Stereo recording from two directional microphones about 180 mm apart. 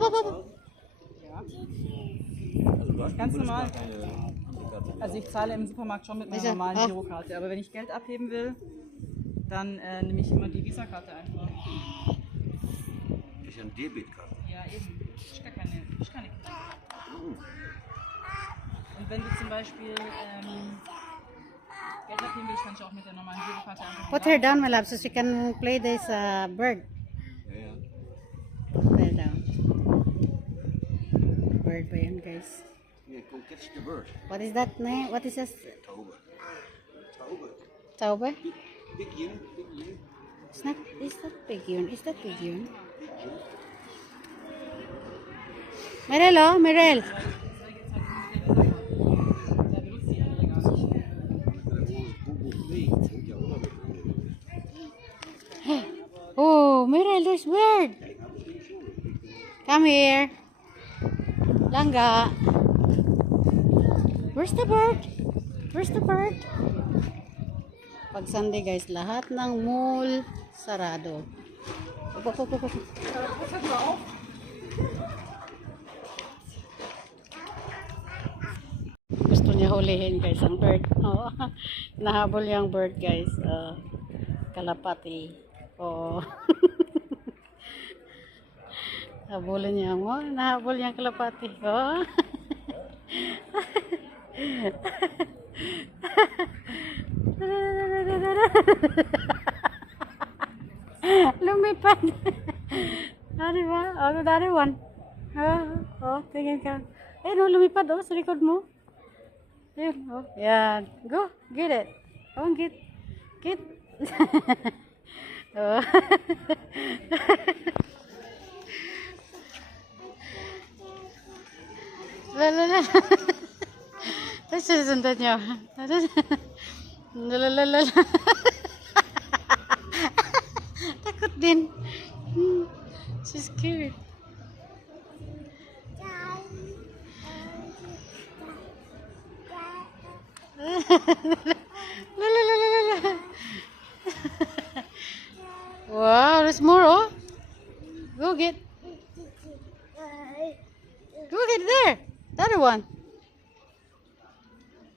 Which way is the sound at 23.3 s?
10° right (ahead or behind).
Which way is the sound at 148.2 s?
5° right (ahead or behind).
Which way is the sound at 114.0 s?
15° right (ahead or behind).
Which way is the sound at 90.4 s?
10° right (ahead or behind).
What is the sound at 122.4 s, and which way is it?
Speech, 5° right (ahead or behind).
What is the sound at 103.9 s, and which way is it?
Speech, centre (ahead or behind).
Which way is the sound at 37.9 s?
Centre (ahead or behind).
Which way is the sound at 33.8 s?
15° right (ahead or behind).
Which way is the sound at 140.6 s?
Centre (ahead or behind).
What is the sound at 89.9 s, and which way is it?
A woman's voice, 5° left (ahead or behind).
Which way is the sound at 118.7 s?
10° right (ahead or behind).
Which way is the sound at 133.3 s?
10° right (ahead or behind).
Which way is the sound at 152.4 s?
10° left (ahead or behind).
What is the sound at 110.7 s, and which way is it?
A woman's voice, 15° right (ahead or behind).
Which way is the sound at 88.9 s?
15° right (ahead or behind).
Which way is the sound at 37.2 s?
30° left (ahead or behind).